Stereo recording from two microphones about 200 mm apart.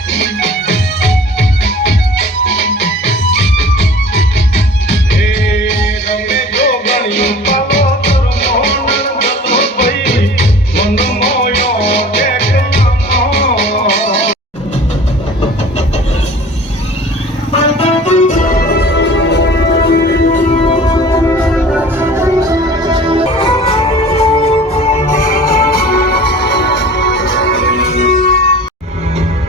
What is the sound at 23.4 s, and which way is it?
Music, 25° left (ahead or behind).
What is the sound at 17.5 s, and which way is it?
Music, 30° left (ahead or behind).